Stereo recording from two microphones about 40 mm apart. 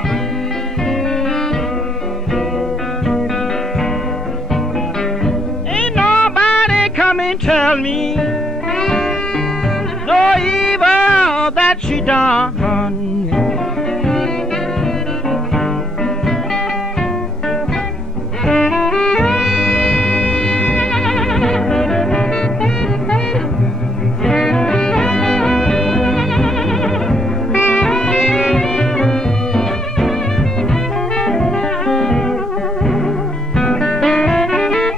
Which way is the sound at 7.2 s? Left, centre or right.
Centre.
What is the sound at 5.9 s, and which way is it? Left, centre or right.
Music, left.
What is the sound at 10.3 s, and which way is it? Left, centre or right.
Music, centre.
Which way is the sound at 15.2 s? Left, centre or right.
Centre.